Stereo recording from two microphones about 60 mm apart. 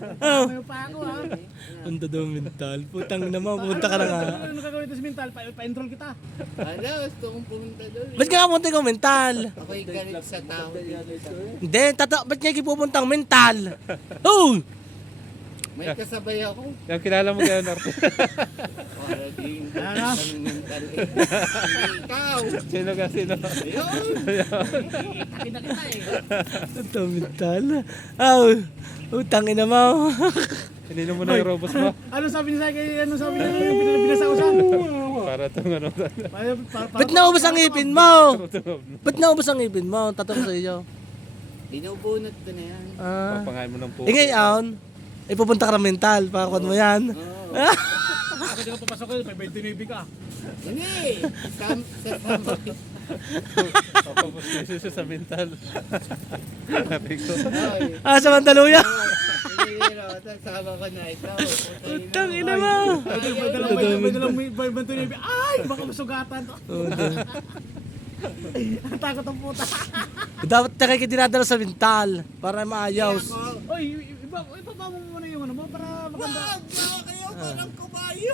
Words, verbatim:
Oh. May pa ako ha. Ang daw mental. Putang naman, pupunta ka na nga. Ano gagawin ito sa mental? Pa-enroll kita. Ano, gusto kong pumunta doon. Ba't ka pumunta yung mental? Ako'y galit sa tao. Hindi, tata, ba't niya ipupuntang mental? Oh! May kasabay ako. Yung kilala mo kayo, Norte. Para din. Ano? Mental eh. Ikaw. Sino ka, sino? Ayun. Kita kita eh. Ito mental. Oh, utangin na mo. Hindi mo na yung robos mo. Ano sabi niya sa akin? Ano sabi niya? Binasa ko sa para itong ano. Ba't naubos ang ipin mo? Ba't naubos ang ipin mo? Tatanong sa iyo. Binubunot ko na yan. Papangain mo ng po. E ngayon, ipupunta ka ng mental. Pakakuan mo yan. Ako di ko papasok ko. May twenty ka. Hindi. Sa sama. Papapos kasi siya sa mental. Ah, sa Mandaluya? Sama ko na ito. Utang ina mo. May twenty ay, baka masugatan to. Takot ang puta. Dapat tayo kayo dinadala sa mental para maayos. Oy, iba, ipapamo mo muna yung ano mo para maganda. Wag! Kayo parang kabayo.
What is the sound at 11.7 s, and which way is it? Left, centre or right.
Speech, left.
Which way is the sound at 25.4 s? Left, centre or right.
Left.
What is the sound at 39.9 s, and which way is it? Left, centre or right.
Speech, left.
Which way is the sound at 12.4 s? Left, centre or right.
Left.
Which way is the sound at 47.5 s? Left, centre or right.
Left.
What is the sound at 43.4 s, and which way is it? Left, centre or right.
Speech, left.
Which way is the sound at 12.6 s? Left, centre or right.
Left.